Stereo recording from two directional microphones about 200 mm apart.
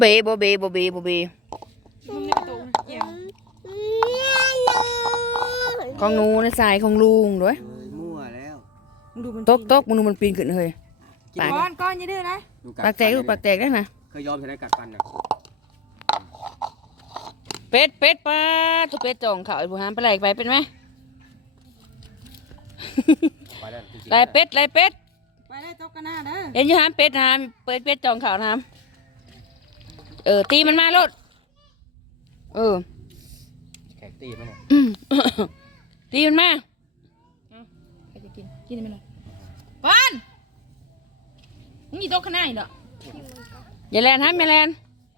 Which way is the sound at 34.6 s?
20° left (ahead or behind).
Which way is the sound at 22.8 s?
25° left (ahead or behind).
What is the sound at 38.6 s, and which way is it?
A woman's voice, 40° right (ahead or behind).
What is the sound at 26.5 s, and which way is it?
A woman's voice, 30° left (ahead or behind).